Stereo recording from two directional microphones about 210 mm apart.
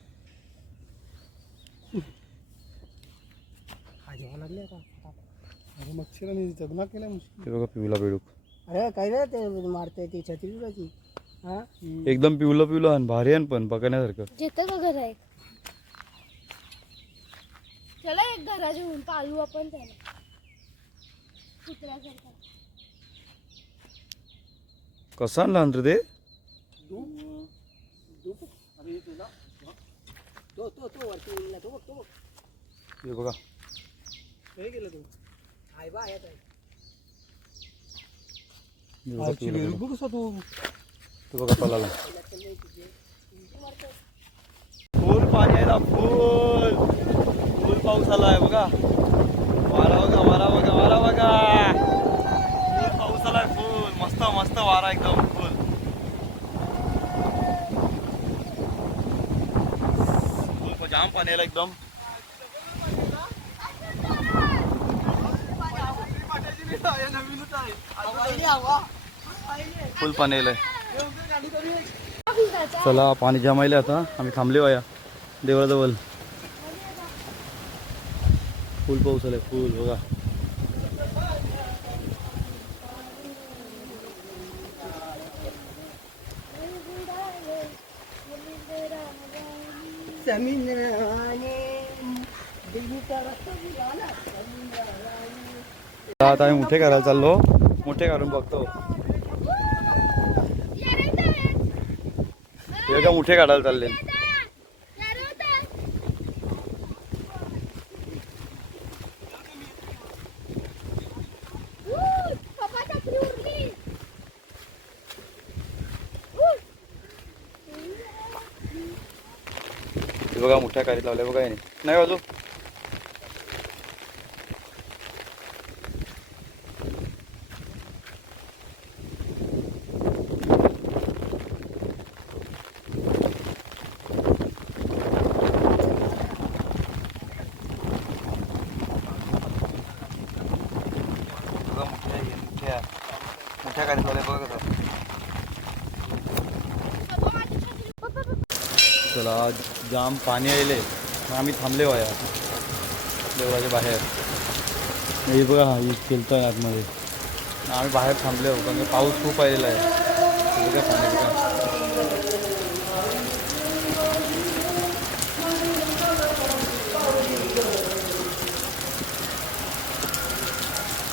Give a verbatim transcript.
लागले अरे मच्छरांनी जगना केला मुश्किल. बघा पिवला बेडूक. अरे काय रे ते मारते ती छत्री बिवाची. हा एकदम पिवलं पिवलं आणि भारी आहे पण बघण्यासारखं. जेतं का घर आहे. चला एक घरा घेऊन पाळू आपण त्याला कुत्र्यासारखा. कसा आणला रे ते. अरे तुला तो तो तो वरती उडला तो तो. हे बघा हे गेलं तू हाय बा येत आहे. बघ कसा तू तो बघा पळाला. फुल पाणी आहे ना फुल फुल पाऊस आला आहे बघा. वारा बघा वारा बघा वारा बघा फुल पाऊस आलाय फुल मस्त मस्त वारा एकदम फुल. फुल जाम पाणी आला एकदम. फुल पाणी आलंय. चला पाणी जमायले आता आम्ही थांबले वाया देवळाजवळ. फुल पाऊस आलाय फुल बघा. आता आम्ही मोठे करायला चाललो. मोठे काढून बघतो. हे का मोठे काढायला चालले. बघा मोठ्या काढीत लावल्या बघा. याने नाही बाजू मोठ्या काढीत लावल्या बघा कसं. चला जाम पाणी आले आम्ही थांबले वाया देवळाच्या बाहेर. हे बघा हा खेळतो आहे आतमध्ये. आम्ही बाहेर थांबले हो कारण पाऊस खूप आलेला आहे. बघा पाणी बघा.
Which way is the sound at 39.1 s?
30° left (ahead or behind).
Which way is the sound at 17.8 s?
25° left (ahead or behind).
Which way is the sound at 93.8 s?
40° left (ahead or behind).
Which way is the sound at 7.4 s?
5° right (ahead or behind).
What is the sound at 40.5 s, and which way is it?
Speech, 5° left (ahead or behind).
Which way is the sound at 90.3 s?
45° left (ahead or behind).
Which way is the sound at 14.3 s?
25° left (ahead or behind).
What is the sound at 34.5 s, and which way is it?
Speech, 35° left (ahead or behind).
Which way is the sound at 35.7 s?
50° left (ahead or behind).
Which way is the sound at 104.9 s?
50° left (ahead or behind).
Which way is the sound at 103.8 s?
40° left (ahead or behind).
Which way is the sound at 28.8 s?
30° left (ahead or behind).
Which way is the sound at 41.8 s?
20° left (ahead or behind).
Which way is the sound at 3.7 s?
35° left (ahead or behind).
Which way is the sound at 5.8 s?
35° left (ahead or behind).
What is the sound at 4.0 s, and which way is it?
Bird, 10° left (ahead or behind).